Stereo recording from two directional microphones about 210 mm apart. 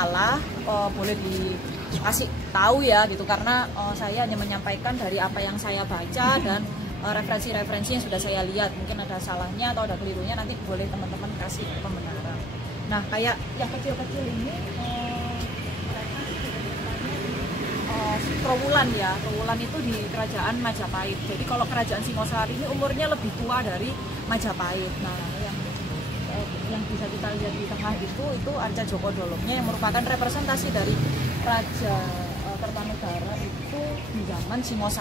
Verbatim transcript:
salah uh, boleh dikasih tahu ya gitu, karena uh, saya hanya menyampaikan dari apa yang saya baca dan referensi-referensi yang sudah saya lihat. Mungkin ada salahnya atau ada kelirunya, nanti boleh teman-teman kasih pembenaran. Nah, kayak yang kecil-kecil ini uh, uh, Trowulan ya. Trowulan itu di kerajaan Majapahit. Jadi kalau kerajaan Singosari ini umurnya lebih tua dari Majapahit. Nah, yang uh, yang bisa kita lihat di tengah itu itu Arca Djoko Dolongnya yang merupakan representasi dari Raja uh, Kertanegara itu di zaman Singosari.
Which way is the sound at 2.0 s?
15° left (ahead or behind).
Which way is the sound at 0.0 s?
15° left (ahead or behind).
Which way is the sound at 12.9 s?
15° left (ahead or behind).